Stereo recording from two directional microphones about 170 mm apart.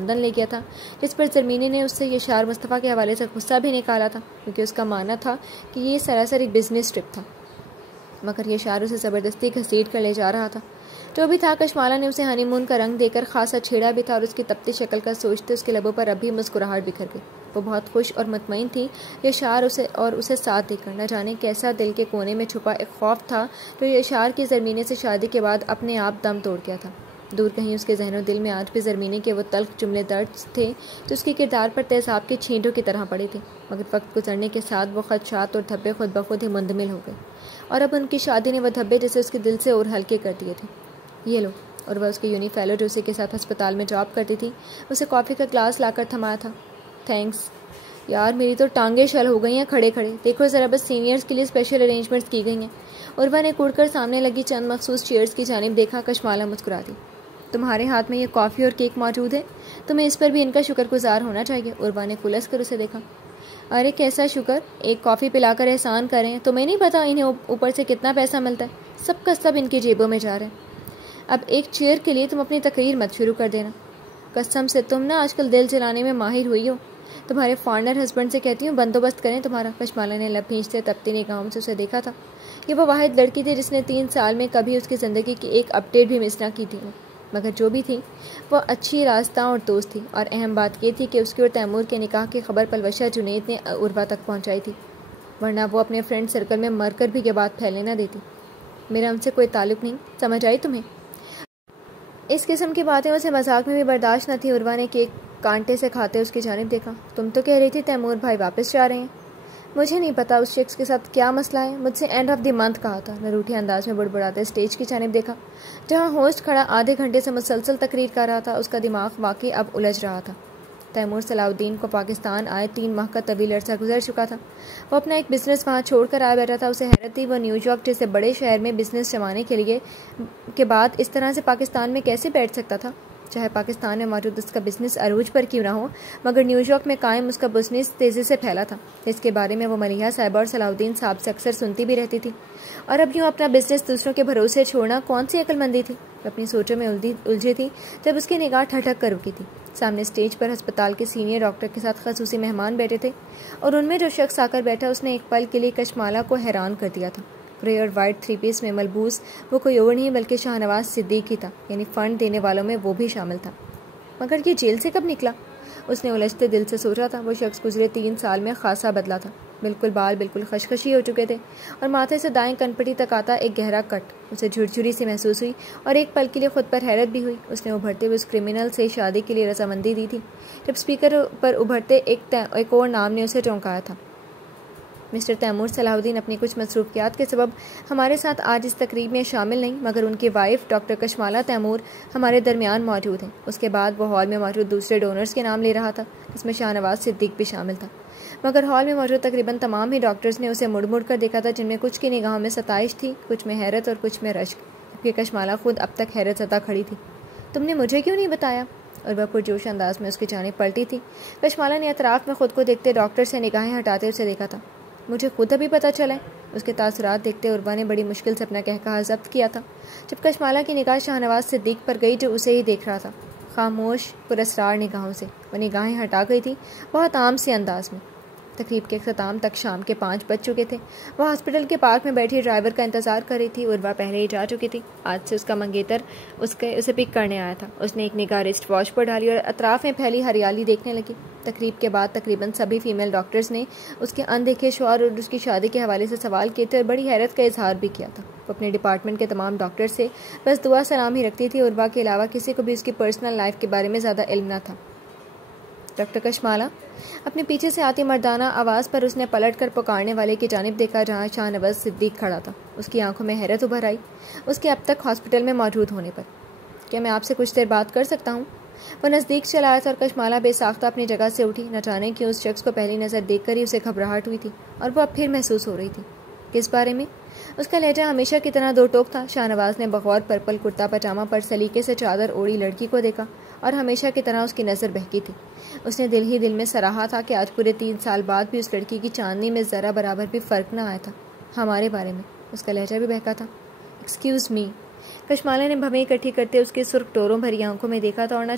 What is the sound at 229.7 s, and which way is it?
A woman's voice, 20° right (ahead or behind).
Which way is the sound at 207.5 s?
15° right (ahead or behind).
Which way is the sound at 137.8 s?
15° right (ahead or behind).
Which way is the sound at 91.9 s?
20° right (ahead or behind).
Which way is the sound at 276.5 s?
20° right (ahead or behind).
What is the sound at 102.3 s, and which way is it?
A woman's voice, 20° right (ahead or behind).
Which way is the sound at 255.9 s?
15° right (ahead or behind).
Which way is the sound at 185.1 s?
15° right (ahead or behind).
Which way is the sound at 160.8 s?
20° right (ahead or behind).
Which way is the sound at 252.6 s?
15° right (ahead or behind).